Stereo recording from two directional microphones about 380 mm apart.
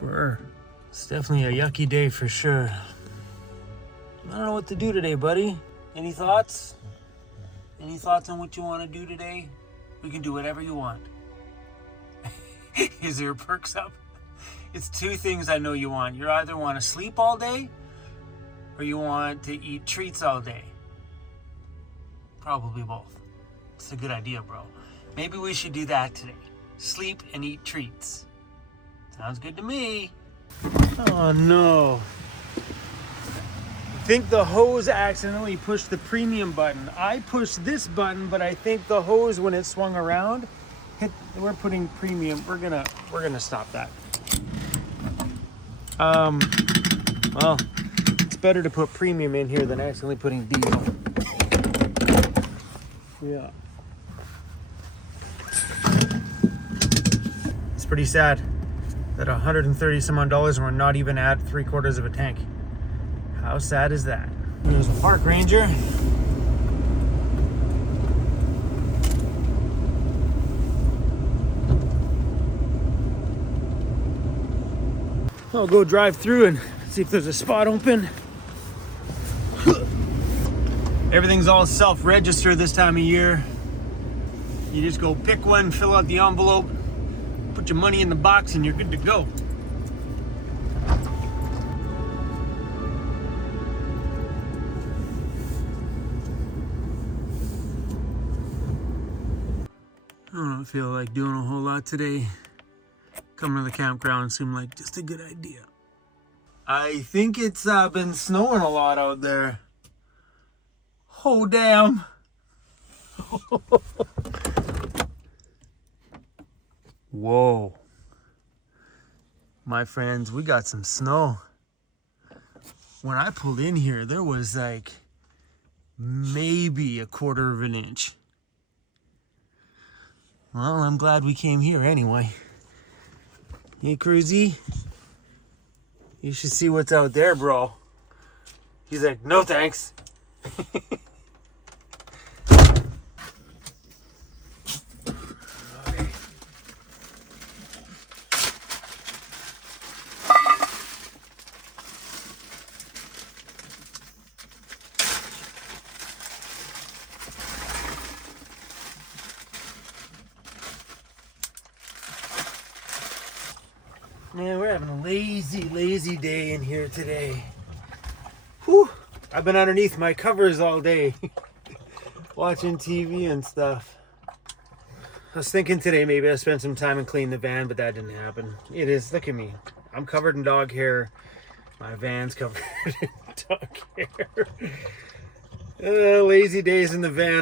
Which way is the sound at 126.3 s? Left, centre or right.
Centre.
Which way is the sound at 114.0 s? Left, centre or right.
Centre.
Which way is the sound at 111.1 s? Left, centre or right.
Centre.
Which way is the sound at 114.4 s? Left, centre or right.
Centre.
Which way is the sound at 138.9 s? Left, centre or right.
Centre.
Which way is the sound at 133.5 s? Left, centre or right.
Centre.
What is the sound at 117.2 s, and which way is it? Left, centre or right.
Speech, centre.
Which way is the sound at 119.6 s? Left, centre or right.
Centre.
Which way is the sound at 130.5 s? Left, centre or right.
Centre.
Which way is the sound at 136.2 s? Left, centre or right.
Centre.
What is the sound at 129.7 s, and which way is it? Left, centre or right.
Sniff, centre.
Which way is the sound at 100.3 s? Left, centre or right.
Centre.